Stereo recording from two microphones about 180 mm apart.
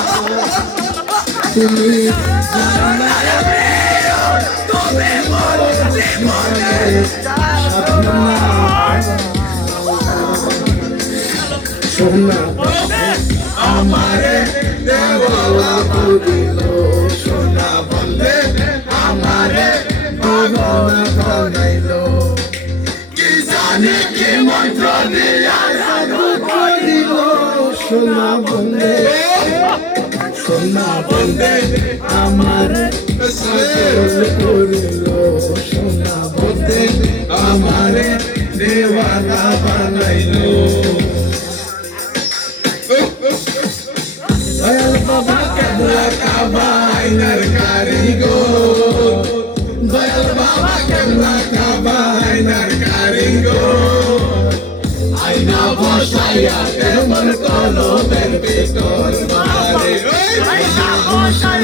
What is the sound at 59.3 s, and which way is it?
Music, 40° left (ahead or behind).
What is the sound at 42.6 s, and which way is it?
Music, 40° left (ahead or behind).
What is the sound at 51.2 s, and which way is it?
Music, 35° left (ahead or behind).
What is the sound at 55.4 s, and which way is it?
Music, 30° left (ahead or behind).